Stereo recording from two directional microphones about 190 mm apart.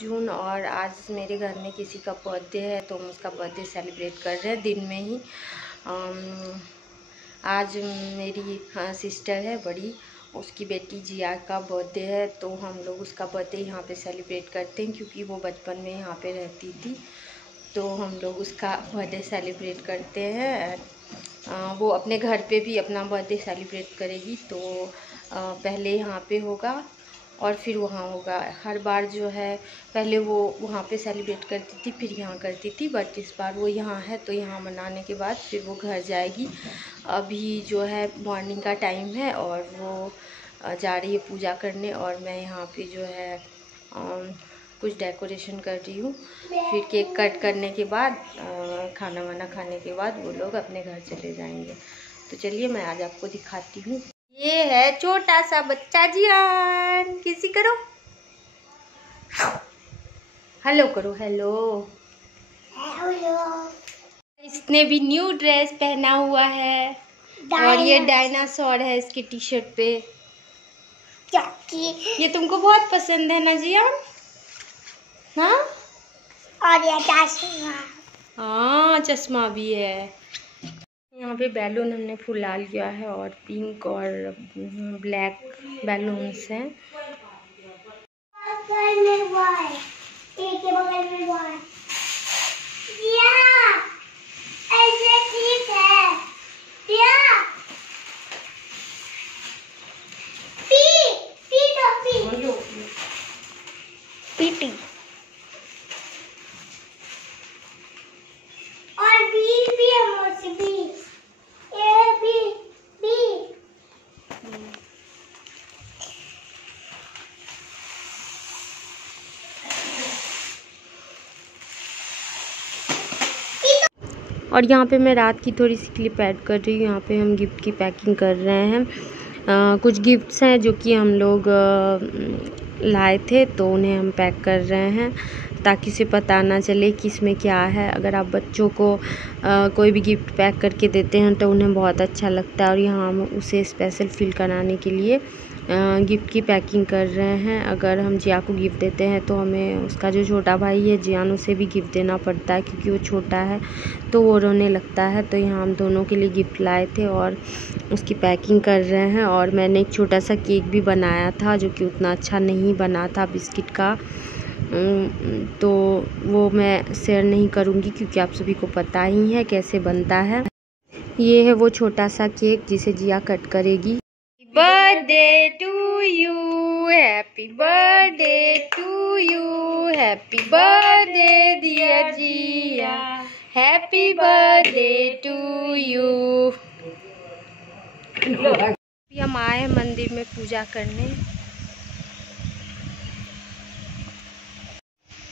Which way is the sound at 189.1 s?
Centre (ahead or behind).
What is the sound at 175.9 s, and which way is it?
Speech, 5° left (ahead or behind).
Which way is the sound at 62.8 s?
5° left (ahead or behind).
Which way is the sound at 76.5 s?
Centre (ahead or behind).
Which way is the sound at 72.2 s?
30° right (ahead or behind).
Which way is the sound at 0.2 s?
5° right (ahead or behind).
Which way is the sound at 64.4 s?
30° right (ahead or behind).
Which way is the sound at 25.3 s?
5° right (ahead or behind).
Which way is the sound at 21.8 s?
5° right (ahead or behind).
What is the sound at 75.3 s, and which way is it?
Speech, 30° right (ahead or behind).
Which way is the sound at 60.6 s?
15° right (ahead or behind).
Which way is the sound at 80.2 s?
Centre (ahead or behind).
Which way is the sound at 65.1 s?
25° right (ahead or behind).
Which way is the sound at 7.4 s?
5° right (ahead or behind).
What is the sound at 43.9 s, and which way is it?
A woman's voice, 5° right (ahead or behind).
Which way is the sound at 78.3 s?
30° right (ahead or behind).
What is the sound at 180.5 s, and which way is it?
Female singing, 20° right (ahead or behind).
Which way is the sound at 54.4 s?
20° right (ahead or behind).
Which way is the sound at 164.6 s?
10° left (ahead or behind).